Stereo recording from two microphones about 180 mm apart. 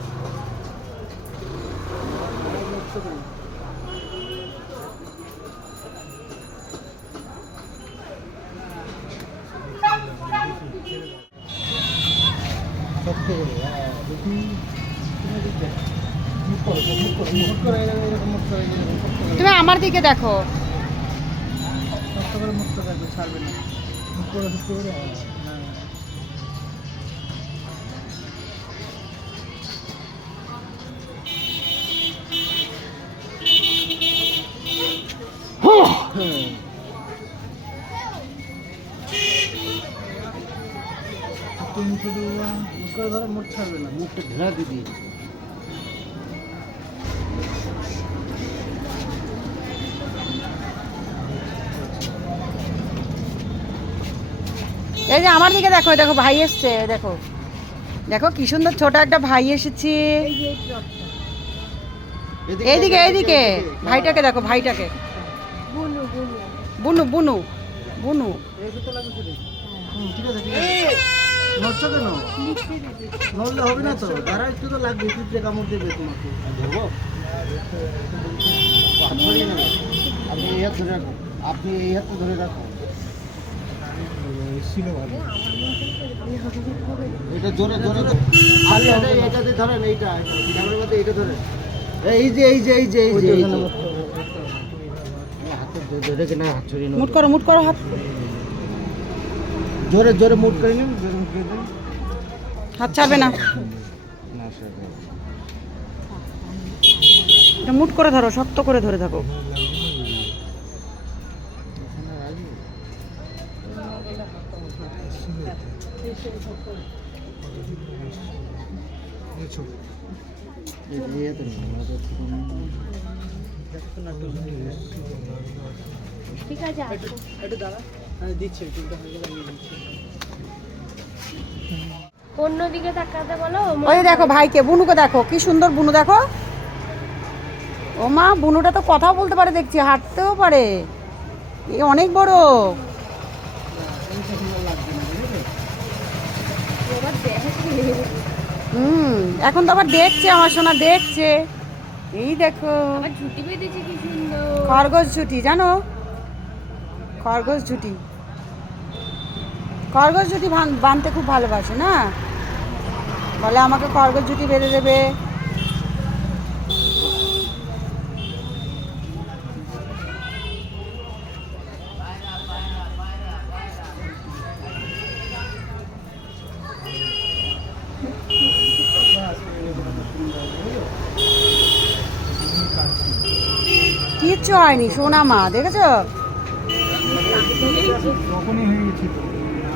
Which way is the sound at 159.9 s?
15° right (ahead or behind).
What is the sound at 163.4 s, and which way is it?
Speech, 10° right (ahead or behind).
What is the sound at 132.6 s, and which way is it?
A woman's voice, 5° right (ahead or behind).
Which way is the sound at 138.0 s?
15° right (ahead or behind).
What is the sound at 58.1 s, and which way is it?
Speech, 10° right (ahead or behind).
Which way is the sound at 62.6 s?
5° right (ahead or behind).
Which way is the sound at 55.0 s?
10° right (ahead or behind).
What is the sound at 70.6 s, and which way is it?
Speech, 40° right (ahead or behind).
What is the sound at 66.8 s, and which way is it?
Speech, 5° right (ahead or behind).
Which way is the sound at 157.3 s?
15° right (ahead or behind).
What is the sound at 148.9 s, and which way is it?
Speech, 15° right (ahead or behind).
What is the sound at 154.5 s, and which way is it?
Speech, 10° right (ahead or behind).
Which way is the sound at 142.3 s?
15° right (ahead or behind).